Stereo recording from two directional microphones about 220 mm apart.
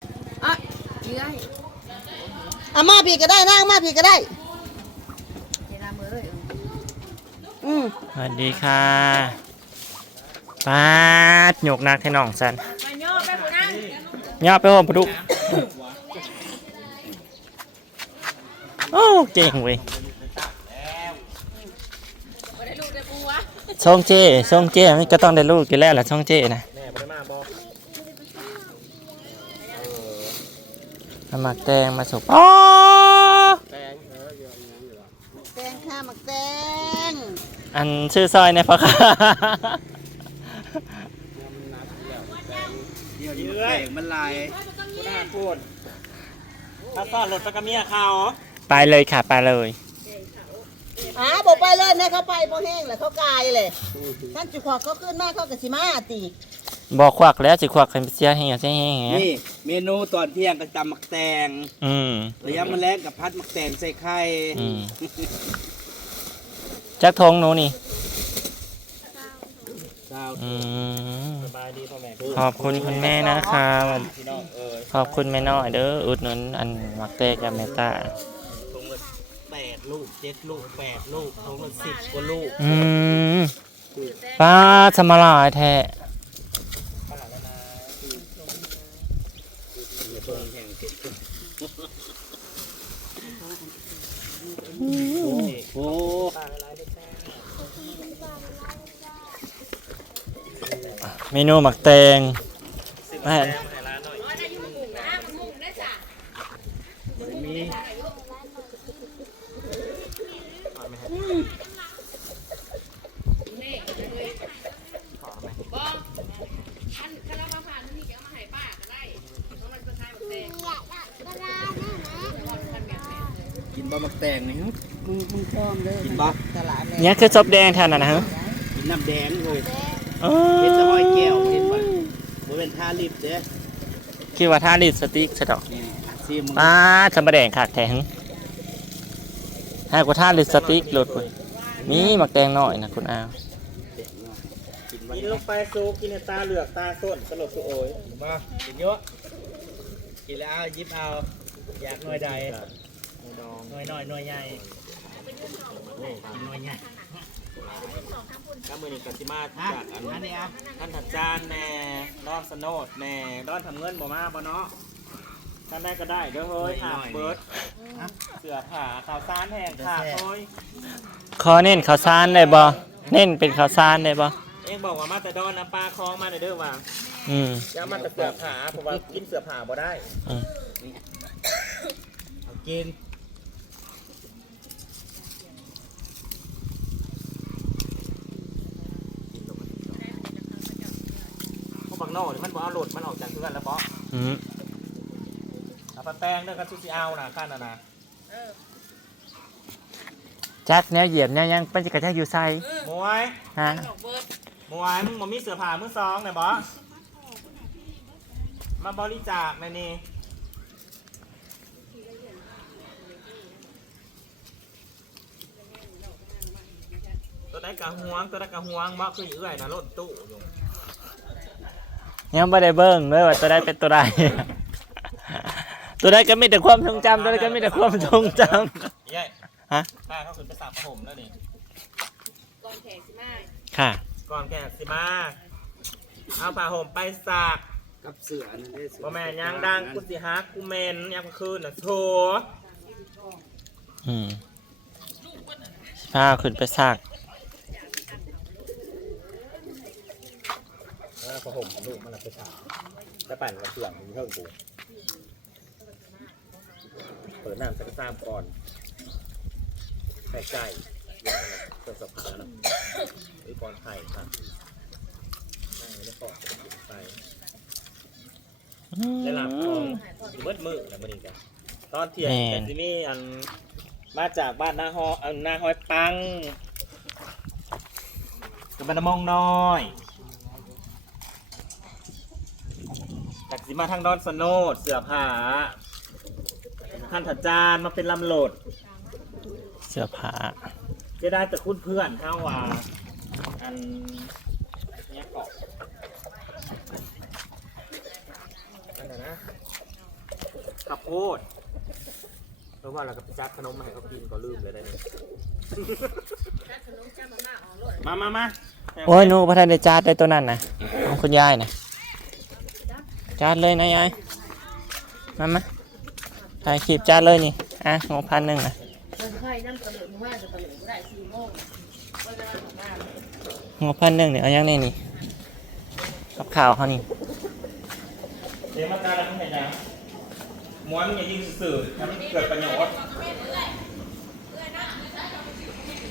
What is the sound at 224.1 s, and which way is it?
Speech, 5° right (ahead or behind).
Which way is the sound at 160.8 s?
25° left (ahead or behind).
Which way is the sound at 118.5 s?
35° right (ahead or behind).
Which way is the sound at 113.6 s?
40° right (ahead or behind).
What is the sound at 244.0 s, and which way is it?
Speech, 10° right (ahead or behind).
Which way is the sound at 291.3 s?
25° left (ahead or behind).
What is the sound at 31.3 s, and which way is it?
Speech, 15° right (ahead or behind).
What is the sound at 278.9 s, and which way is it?
Speech, 25° left (ahead or behind).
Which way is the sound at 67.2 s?
5° right (ahead or behind).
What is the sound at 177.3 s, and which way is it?
Speech, 10° right (ahead or behind).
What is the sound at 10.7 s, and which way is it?
Speech, 5° right (ahead or behind).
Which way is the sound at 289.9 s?
5° right (ahead or behind).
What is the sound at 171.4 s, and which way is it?
A man's voice, 10° right (ahead or behind).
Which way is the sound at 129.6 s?
60° right (ahead or behind).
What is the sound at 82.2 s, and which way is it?
Speech, 10° right (ahead or behind).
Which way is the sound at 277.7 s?
10° left (ahead or behind).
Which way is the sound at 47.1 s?
25° left (ahead or behind).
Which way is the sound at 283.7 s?
25° left (ahead or behind).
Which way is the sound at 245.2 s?
60° right (ahead or behind).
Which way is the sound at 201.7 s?
15° right (ahead or behind).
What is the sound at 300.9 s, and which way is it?
Speech, 10° left (ahead or behind).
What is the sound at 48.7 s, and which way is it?
Speech, 10° right (ahead or behind).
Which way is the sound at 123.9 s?
60° right (ahead or behind).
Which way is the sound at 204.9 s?
Centre (ahead or behind).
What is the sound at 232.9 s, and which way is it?
Speech, 35° right (ahead or behind).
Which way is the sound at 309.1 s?
15° right (ahead or behind).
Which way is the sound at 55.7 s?
25° right (ahead or behind).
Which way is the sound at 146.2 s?
10° left (ahead or behind).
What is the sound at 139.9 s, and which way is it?
Speech, 15° right (ahead or behind).